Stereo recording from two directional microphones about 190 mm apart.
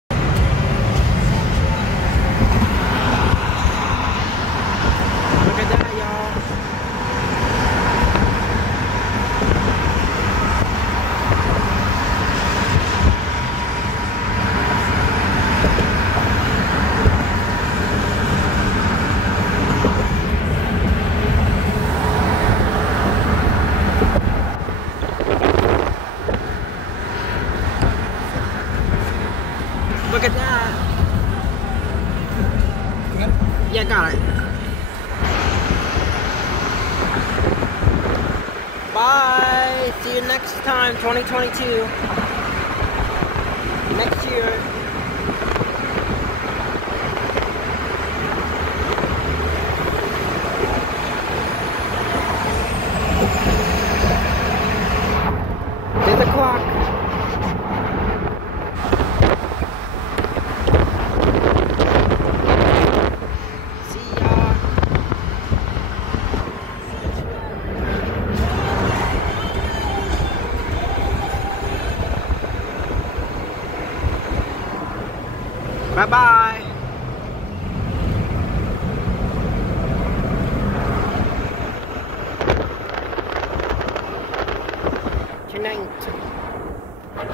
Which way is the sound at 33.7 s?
Centre (ahead or behind).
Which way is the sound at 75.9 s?
5° right (ahead or behind).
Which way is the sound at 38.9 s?
20° left (ahead or behind).